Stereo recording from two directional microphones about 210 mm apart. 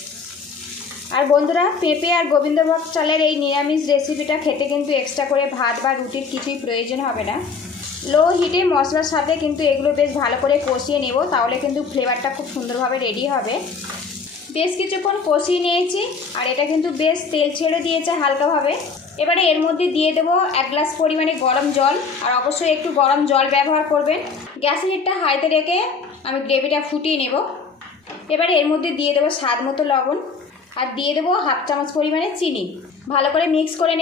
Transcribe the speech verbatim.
আর বন্ধুরা, পেঁপে আর গোবিন্দভোগ চালের এই নিরামিষ রেসিপিটা খেতে কিন্তু এক্সট্রা করে ভাত বা রুটির কিছুই প্রয়োজন হবে না। লো হিটে মশলার সাথে কিন্তু এগুলো বেশ ভালো করে কষিয়ে নেব, তাহলে কিন্তু ফ্লেভারটা খুব সুন্দরভাবে রেডি হবে। বেশ কিছুক্ষণ কষিয়ে নিয়েছি আর এটা কিন্তু বেশ তেল ছেড়ে দিয়েছে হালকাভাবে। এবারে এর মধ্যে দিয়ে দেবো এক গ্লাস পরিমাণে গরম জল, আর অবশ্যই একটু গরম জল ব্যবহার করবেন। গ্যাসের হিটটা হাইতে রেখে আমি গ্রেভিটা ফুটিয়ে নেব। এবারে এর মধ্যে দিয়ে দেবো স্বাদ মতো লবণ আর দিয়ে দেবো হাফ চামচ পরিমাণে চিনি। ভালো করে মিক্স করে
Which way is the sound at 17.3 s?
25° left (ahead or behind).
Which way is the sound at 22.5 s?
30° left (ahead or behind).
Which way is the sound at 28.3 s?
25° left (ahead or behind).